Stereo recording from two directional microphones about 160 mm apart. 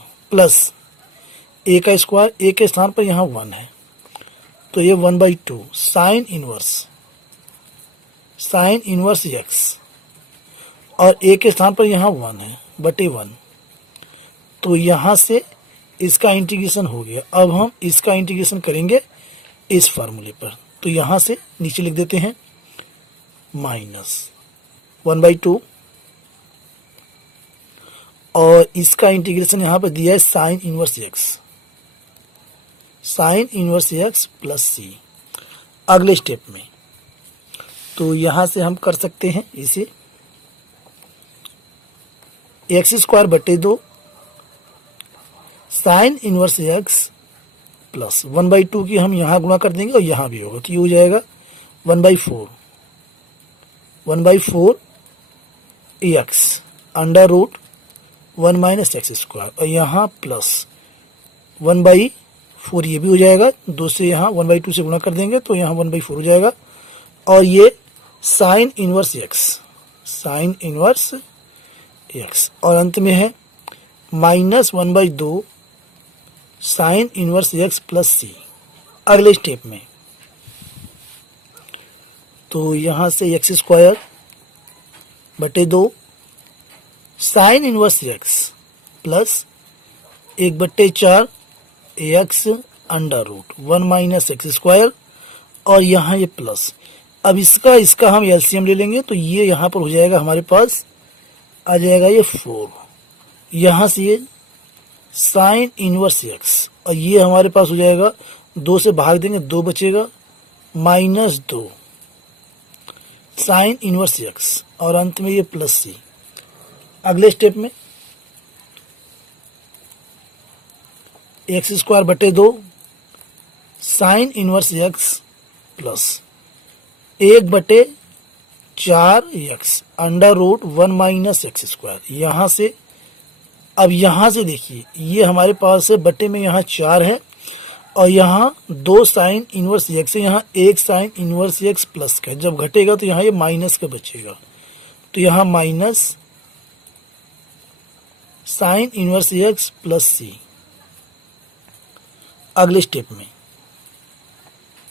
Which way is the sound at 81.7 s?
45° left (ahead or behind).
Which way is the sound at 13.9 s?
45° left (ahead or behind).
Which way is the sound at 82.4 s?
50° left (ahead or behind).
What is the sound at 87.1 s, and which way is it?
Speech, 50° left (ahead or behind).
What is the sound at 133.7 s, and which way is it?
Speech, 50° left (ahead or behind).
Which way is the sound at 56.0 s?
50° left (ahead or behind).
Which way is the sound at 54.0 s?
50° left (ahead or behind).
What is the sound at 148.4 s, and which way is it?
Speech, 50° left (ahead or behind).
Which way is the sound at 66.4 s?
50° left (ahead or behind).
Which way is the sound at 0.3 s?
50° left (ahead or behind).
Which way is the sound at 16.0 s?
50° left (ahead or behind).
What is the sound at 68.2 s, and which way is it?
Speech, 40° left (ahead or behind).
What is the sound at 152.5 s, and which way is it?
Speech, 40° left (ahead or behind).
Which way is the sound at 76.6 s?
50° left (ahead or behind).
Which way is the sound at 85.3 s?
50° left (ahead or behind).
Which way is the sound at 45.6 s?
50° left (ahead or behind).